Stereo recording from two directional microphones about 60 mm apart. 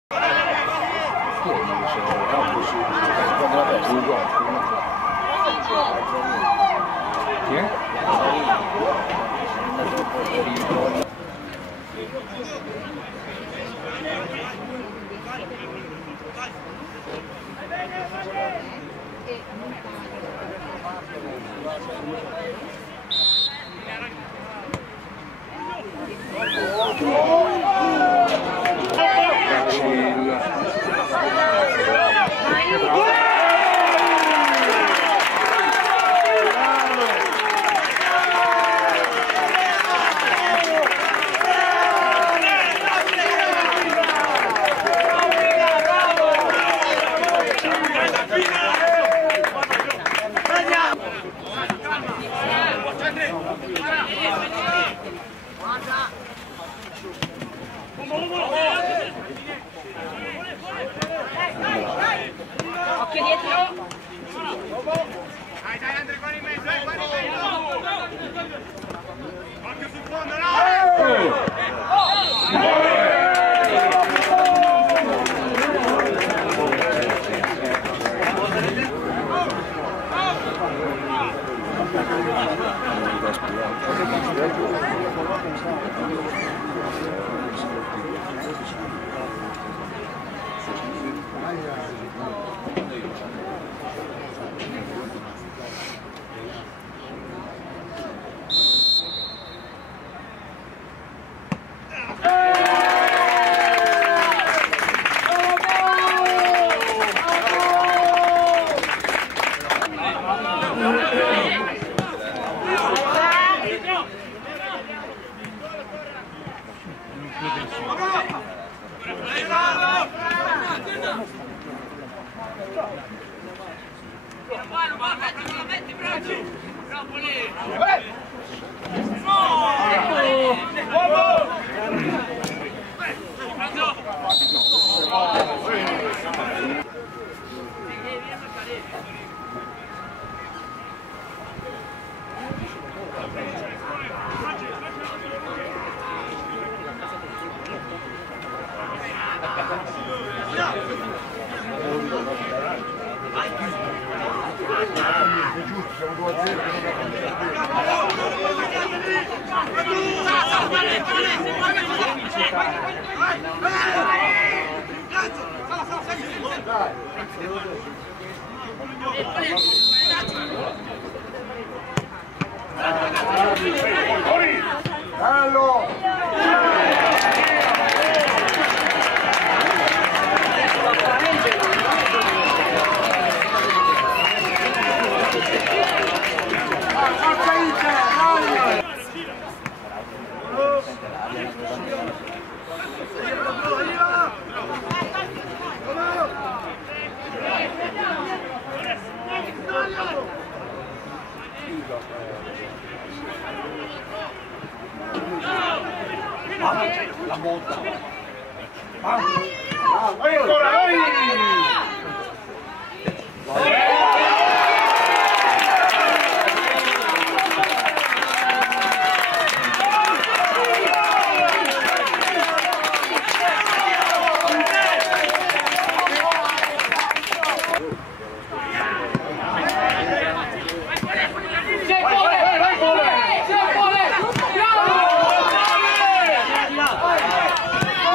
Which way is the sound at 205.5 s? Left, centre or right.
Centre.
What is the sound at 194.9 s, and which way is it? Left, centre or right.
Chatter, left.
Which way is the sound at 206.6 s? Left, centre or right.
Left.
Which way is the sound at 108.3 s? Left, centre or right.
Left.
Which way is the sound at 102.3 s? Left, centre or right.
Left.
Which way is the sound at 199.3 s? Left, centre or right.
Centre.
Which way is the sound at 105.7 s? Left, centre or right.
Left.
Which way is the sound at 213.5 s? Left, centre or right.
Left.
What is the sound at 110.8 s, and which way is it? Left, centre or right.
Run, centre.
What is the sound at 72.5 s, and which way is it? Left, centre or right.
Basketball bounce, left.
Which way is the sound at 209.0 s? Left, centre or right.
Left.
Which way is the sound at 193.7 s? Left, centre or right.
Right.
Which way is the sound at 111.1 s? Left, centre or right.
Centre.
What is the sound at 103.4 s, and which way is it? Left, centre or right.
Applause, left.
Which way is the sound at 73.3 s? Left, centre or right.
Left.